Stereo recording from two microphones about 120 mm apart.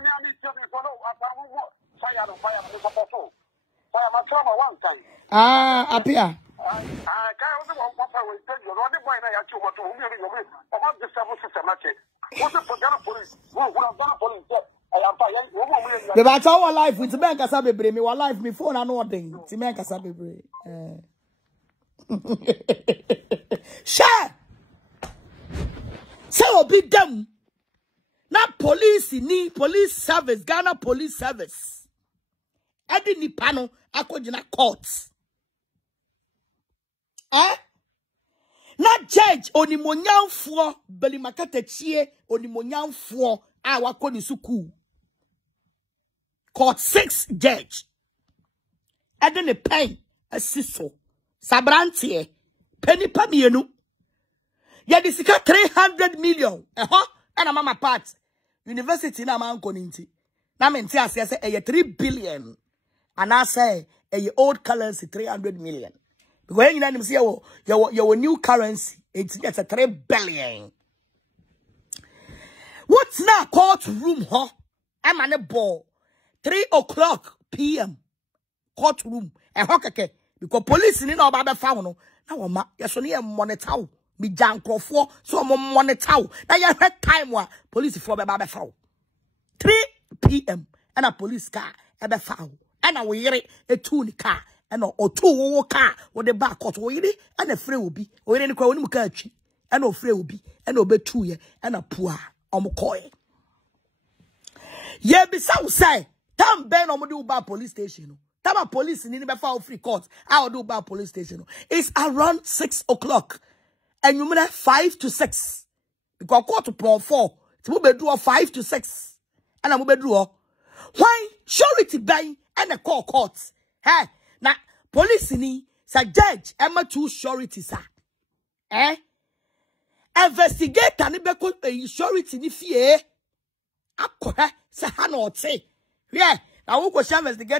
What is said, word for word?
minha missão me falou, sai a vai a música passou. Sai a maçama one time. Ah, apia. Ah, cara, eu não vou fazer o entendo, eu não vou na yachu, mas o meu eu vou, eu vou deixar você se mate. Você pode dar por isso. Vou vou dar por isso. I am fine. Eu vou me. The batch our life with me kasa bebre, me our life me phone na no den. Ti me kasa bebre. Eh. Share. Say obi dem. Na police ni police service, Ghana police service. Edi ni pano akojina court. Eh? Na judge onimonyanfo belimakata chie onimonyanfo a wakoni suku. Court six judge. Edi ni pen asiso. Sabrantie penny pamienu. Yedi sika three hundred million. Eh huh? And mama part university na man koninti na menti ase say e three billion and I say e old currency three hundred million because you know say your your your new currency it's it's a three billion. What's now courtroom huh? I'm on a ball three o'clock p m courtroom e hokeke because police ni na oba fa no na wo ma yeso ne monitor me jankrofo so mo monitor na ye hwe time wa police for be ba be fa three p m and a police car e be fa and a we yere e two ni car and o two wo car wo the back court wo yere and a free obi wo yere ni kwa woni mu ka atwi and o free obi and o be two ye and a poor omokoye ye be sa say tam ben o mo de ba police station tam police ni ni be fa free court I do ba police station it's around six o'clock. And you mean five to six. Because quarter to four. It's move bedroom five to six. And I'm bedroom. Why? Surety buying and a call courts. Hey, now police ni sa judge Emma two surety sa. Eh? Investigator ni beko a surety ni fie. Akko he sa hano te. Yeah. Now we go investigate.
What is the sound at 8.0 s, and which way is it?
Speech, 30° left (ahead or behind).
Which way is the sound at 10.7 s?
25° left (ahead or behind).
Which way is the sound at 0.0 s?
55° left (ahead or behind).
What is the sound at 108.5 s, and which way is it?
Speech, 25° right (ahead or behind).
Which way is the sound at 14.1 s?
55° left (ahead or behind).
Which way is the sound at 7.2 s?
20° left (ahead or behind).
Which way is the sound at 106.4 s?
20° right (ahead or behind).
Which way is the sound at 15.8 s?
20° left (ahead or behind).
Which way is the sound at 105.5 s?
Centre (ahead or behind).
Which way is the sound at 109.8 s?
Centre (ahead or behind).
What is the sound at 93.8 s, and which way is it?
Speech, centre (ahead or behind).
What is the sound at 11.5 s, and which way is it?
Speech, 25° left (ahead or behind).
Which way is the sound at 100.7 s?
Centre (ahead or behind).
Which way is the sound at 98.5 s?
Centre (ahead or behind).